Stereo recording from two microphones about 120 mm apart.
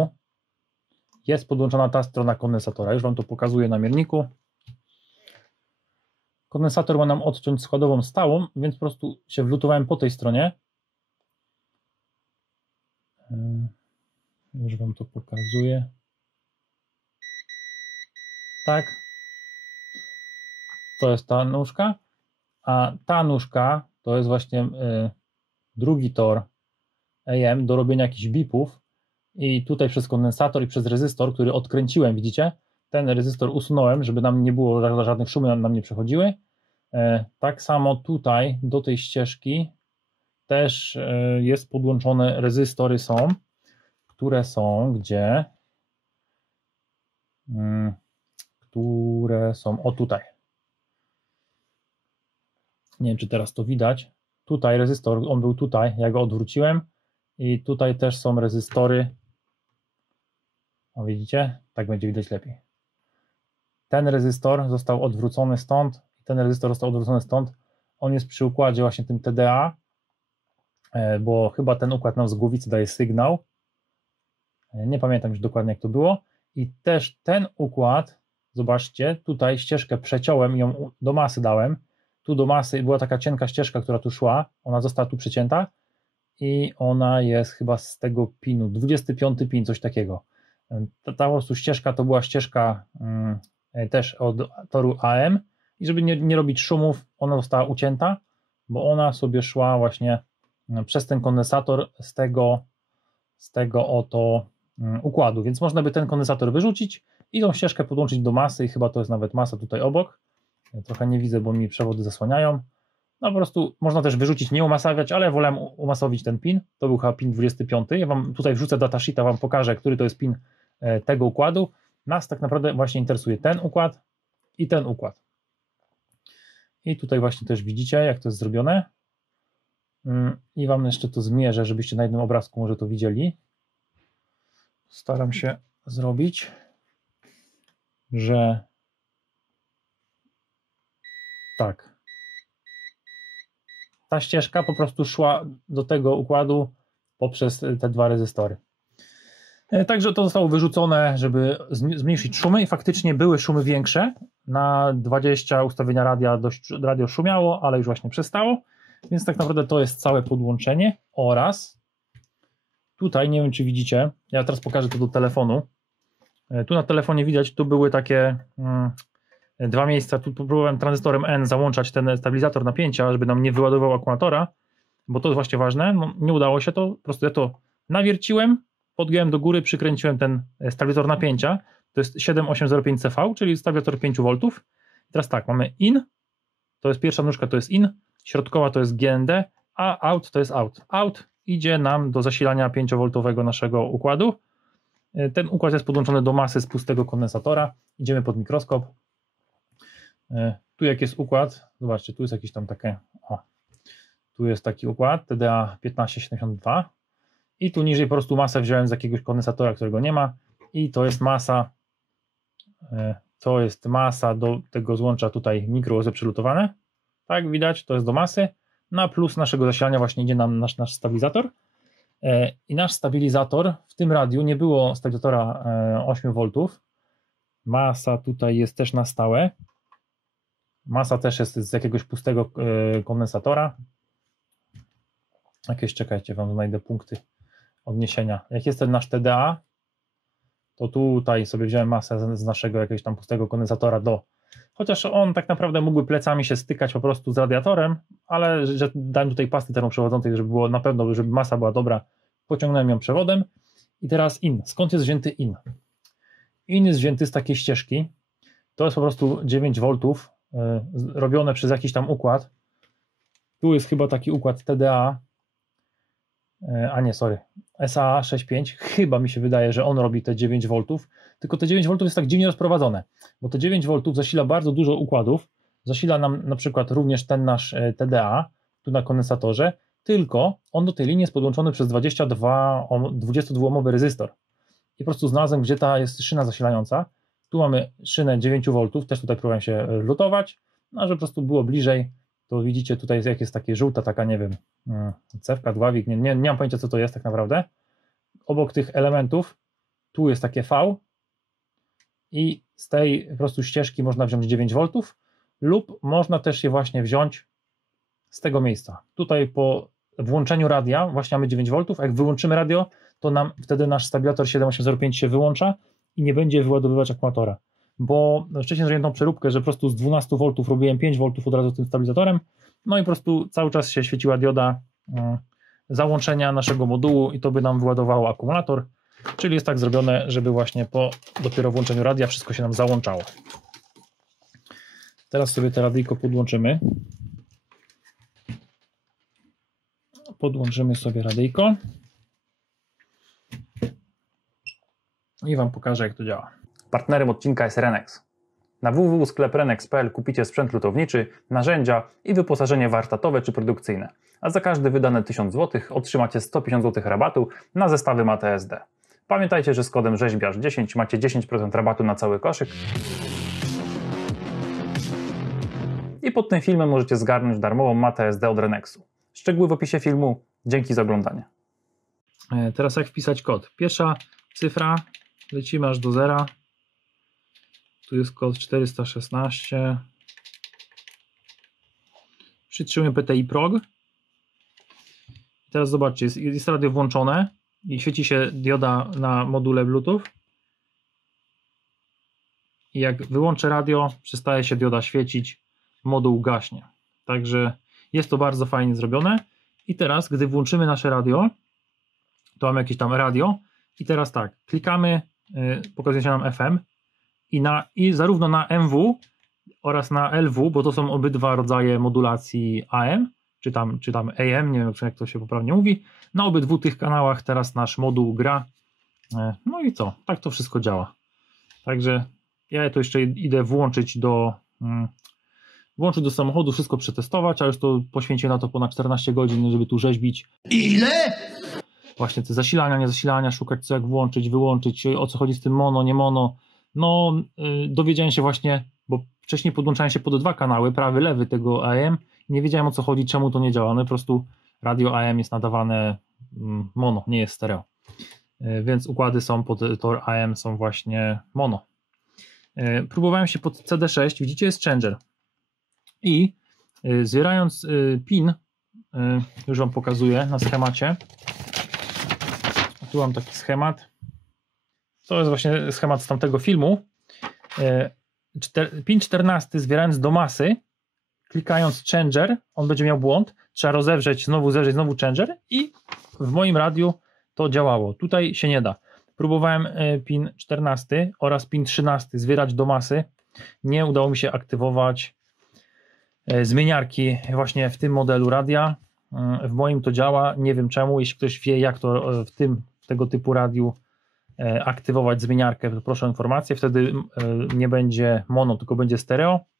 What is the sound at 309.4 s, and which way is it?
Speech, 25° left (ahead or behind).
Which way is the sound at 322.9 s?
30° left (ahead or behind).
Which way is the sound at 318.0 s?
30° left (ahead or behind).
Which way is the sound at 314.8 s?
55° left (ahead or behind).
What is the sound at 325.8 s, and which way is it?
Speech, 5° left (ahead or behind).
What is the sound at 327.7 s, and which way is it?
Speech, 20° left (ahead or behind).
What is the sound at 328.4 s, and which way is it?
Speech, centre (ahead or behind).